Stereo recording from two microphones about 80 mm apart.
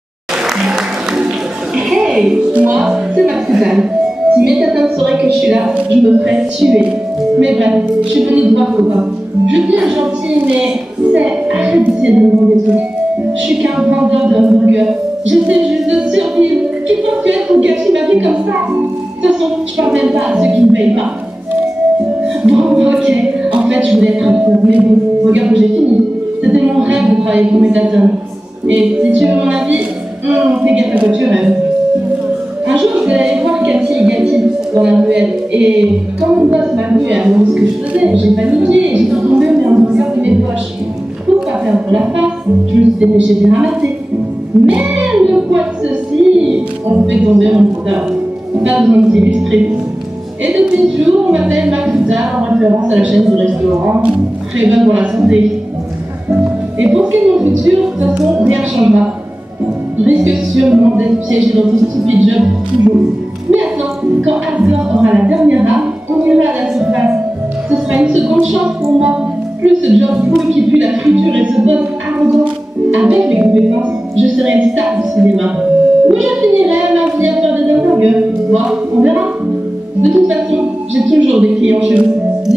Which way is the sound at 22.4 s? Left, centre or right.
Centre.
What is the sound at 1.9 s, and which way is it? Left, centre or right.
Music, centre.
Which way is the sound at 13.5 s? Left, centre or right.
Centre.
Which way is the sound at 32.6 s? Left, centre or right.
Centre.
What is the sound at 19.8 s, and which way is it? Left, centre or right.
Speech, centre.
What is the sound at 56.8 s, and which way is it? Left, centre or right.
Music, centre.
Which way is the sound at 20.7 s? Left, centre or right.
Centre.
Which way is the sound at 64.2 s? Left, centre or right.
Centre.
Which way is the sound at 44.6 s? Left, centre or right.
Centre.